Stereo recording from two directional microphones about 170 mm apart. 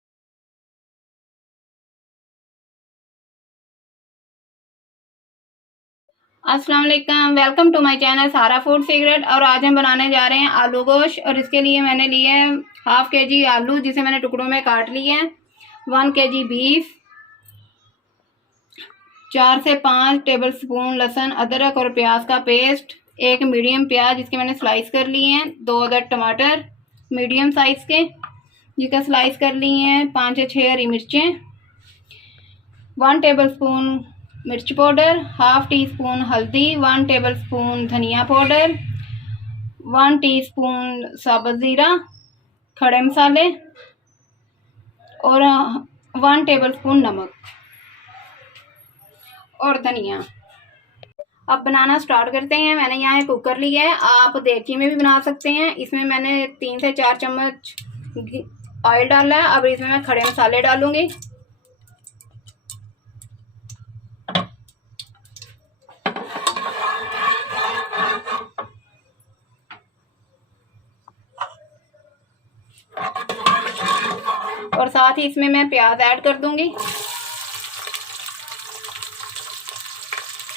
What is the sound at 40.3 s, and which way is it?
A woman's voice, 35° left (ahead or behind).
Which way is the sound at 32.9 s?
30° left (ahead or behind).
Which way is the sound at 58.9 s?
40° left (ahead or behind).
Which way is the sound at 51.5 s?
40° left (ahead or behind).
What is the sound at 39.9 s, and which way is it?
Speech, 35° left (ahead or behind).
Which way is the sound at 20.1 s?
35° left (ahead or behind).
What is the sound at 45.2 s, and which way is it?
A woman's voice, 35° left (ahead or behind).